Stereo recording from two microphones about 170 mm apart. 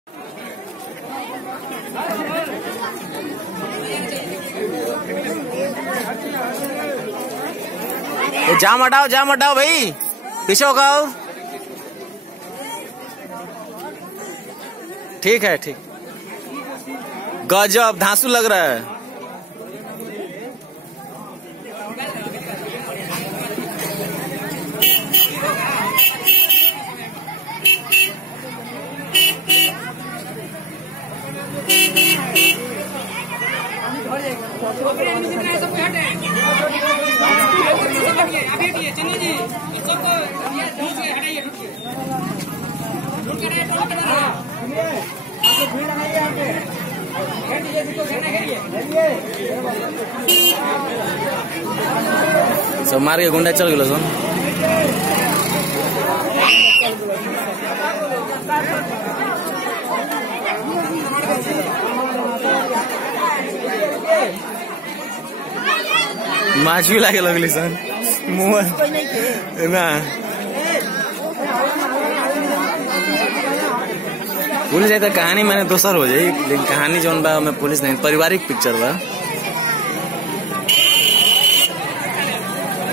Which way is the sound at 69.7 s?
5° left (ahead or behind).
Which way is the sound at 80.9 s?
90° left.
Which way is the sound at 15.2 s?
5° left (ahead or behind).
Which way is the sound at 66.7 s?
10° left (ahead or behind).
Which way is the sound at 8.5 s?
15° left (ahead or behind).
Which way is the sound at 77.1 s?
Centre (ahead or behind).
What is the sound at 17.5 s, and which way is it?
A man's voice, centre (ahead or behind).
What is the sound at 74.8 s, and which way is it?
A man's voice, 5° left (ahead or behind).